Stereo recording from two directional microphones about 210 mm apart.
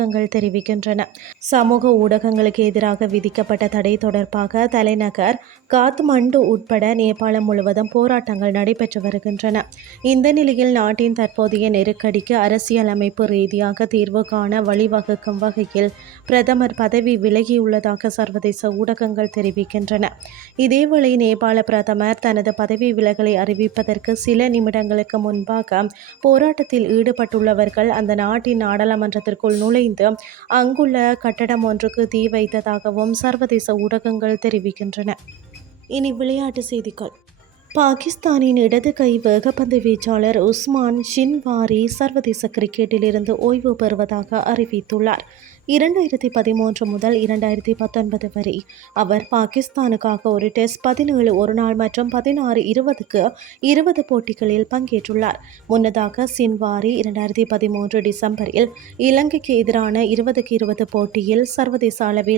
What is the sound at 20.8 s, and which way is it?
A woman's voice, 40° right (ahead or behind).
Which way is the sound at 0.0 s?
40° right (ahead or behind).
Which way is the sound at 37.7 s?
35° right (ahead or behind).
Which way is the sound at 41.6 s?
35° right (ahead or behind).